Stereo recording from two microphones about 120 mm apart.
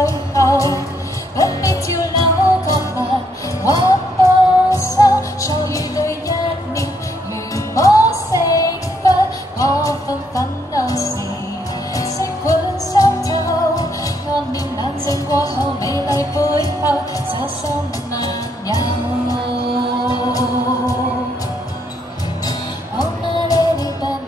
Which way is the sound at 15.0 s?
30° left (ahead or behind).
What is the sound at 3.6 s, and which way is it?
Music, 30° left (ahead or behind).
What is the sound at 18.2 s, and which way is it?
Music, 30° left (ahead or behind).